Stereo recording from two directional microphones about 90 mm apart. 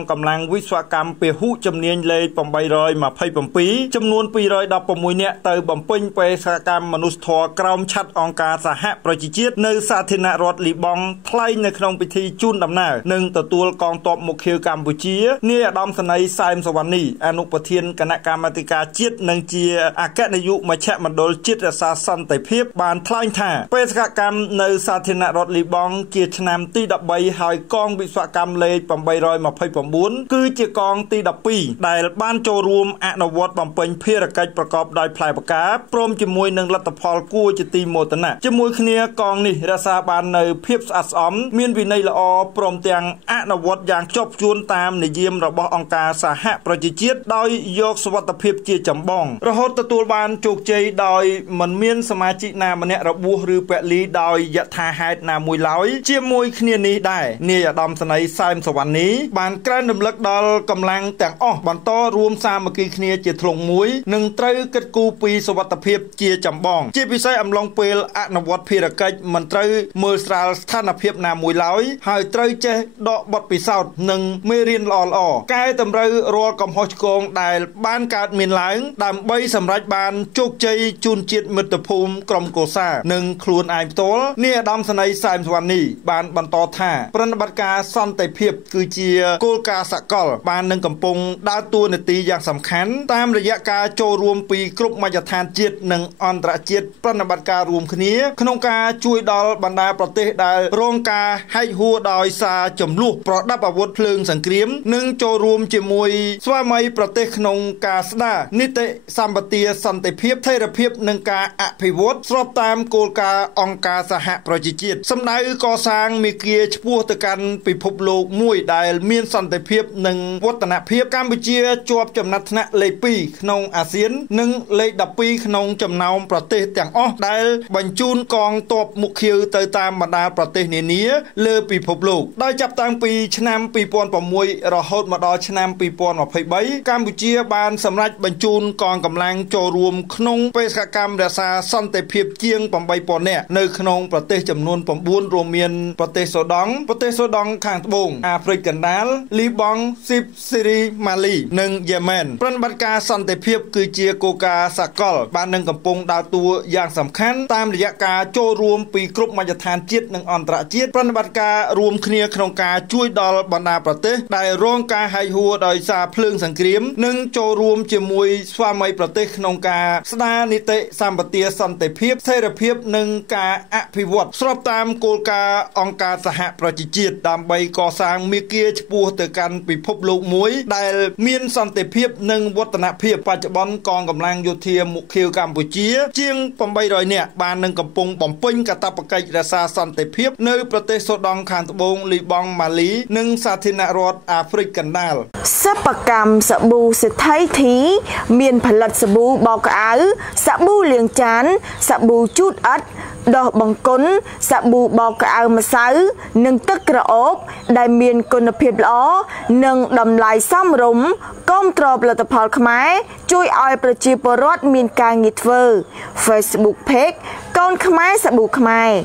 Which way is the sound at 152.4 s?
40° left (ahead or behind).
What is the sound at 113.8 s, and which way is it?
Speech, 40° left (ahead or behind).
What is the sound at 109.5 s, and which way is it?
Speech, 30° left (ahead or behind).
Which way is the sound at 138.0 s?
40° left (ahead or behind).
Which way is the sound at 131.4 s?
35° left (ahead or behind).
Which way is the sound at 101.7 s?
25° left (ahead or behind).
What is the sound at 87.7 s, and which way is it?
Speech, 20° left (ahead or behind).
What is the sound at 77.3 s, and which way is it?
Speech, 30° left (ahead or behind).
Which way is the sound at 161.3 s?
40° left (ahead or behind).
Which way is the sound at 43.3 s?
25° left (ahead or behind).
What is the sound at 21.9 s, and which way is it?
Speech, 20° left (ahead or behind).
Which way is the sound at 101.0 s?
35° left (ahead or behind).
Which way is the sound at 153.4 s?
40° left (ahead or behind).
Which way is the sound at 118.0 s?
20° left (ahead or behind).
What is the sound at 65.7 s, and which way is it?
Speech, 25° left (ahead or behind).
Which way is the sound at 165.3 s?
30° left (ahead or behind).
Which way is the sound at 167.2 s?
30° left (ahead or behind).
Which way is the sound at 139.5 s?
30° left (ahead or behind).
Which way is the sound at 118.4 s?
35° left (ahead or behind).